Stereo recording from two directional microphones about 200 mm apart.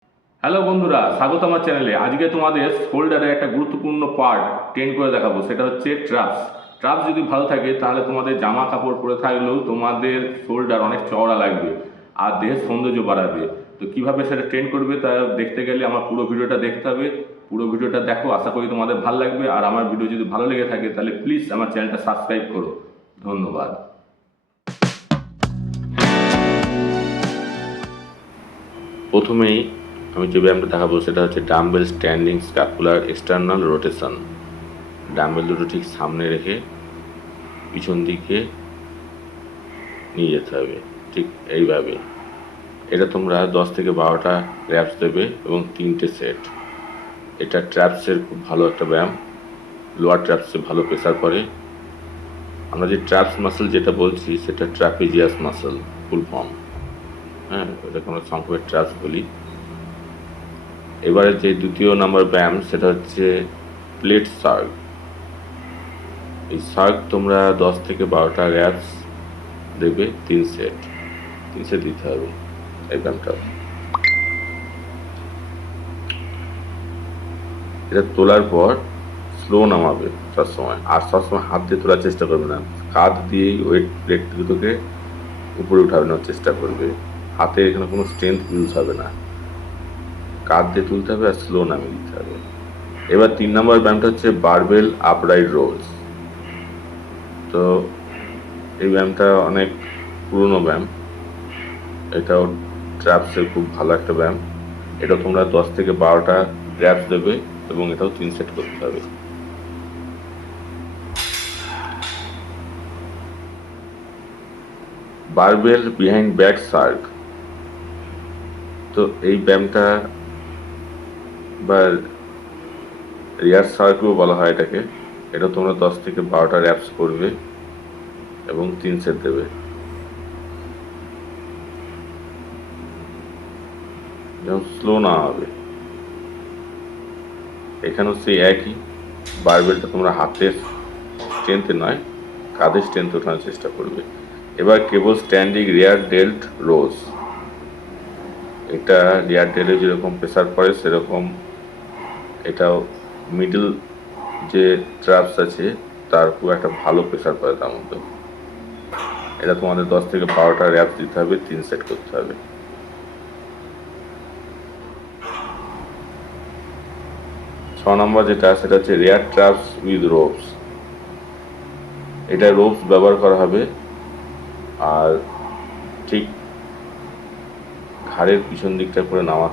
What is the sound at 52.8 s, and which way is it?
Speech, 15° left (ahead or behind).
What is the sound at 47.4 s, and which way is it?
Speech, 15° left (ahead or behind).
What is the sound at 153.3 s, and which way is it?
Speech, 10° left (ahead or behind).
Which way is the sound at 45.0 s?
15° left (ahead or behind).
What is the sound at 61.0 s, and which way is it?
Speech, 15° left (ahead or behind).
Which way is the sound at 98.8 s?
10° left (ahead or behind).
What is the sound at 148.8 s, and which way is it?
Speech, 10° left (ahead or behind).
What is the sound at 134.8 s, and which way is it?
Speech, 10° left (ahead or behind).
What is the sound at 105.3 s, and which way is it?
A man's voice, 10° left (ahead or behind).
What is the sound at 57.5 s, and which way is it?
Speech, 15° left (ahead or behind).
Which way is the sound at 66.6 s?
15° left (ahead or behind).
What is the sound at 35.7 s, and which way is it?
Speech, 15° left (ahead or behind).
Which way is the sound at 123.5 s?
10° left (ahead or behind).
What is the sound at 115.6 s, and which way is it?
Speech, 10° left (ahead or behind).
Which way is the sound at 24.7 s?
Centre (ahead or behind).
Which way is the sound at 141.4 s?
10° left (ahead or behind).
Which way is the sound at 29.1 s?
15° left (ahead or behind).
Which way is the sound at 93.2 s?
15° left (ahead or behind).